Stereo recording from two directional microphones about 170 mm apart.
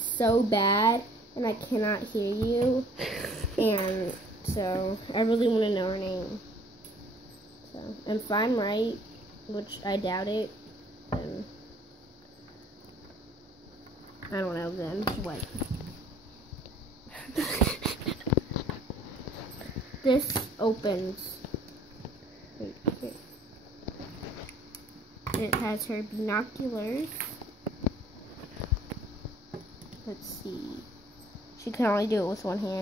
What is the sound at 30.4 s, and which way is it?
Speech, 25° left (ahead or behind).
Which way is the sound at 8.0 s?
25° left (ahead or behind).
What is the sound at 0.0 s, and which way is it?
Speech, 25° left (ahead or behind).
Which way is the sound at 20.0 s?
25° left (ahead or behind).